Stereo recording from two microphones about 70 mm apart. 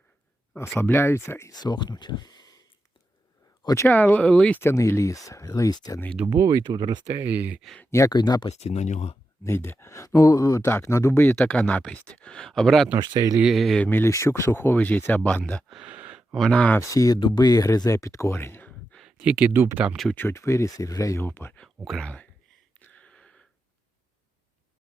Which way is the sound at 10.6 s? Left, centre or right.
Left.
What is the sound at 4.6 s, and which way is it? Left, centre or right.
Speech, left.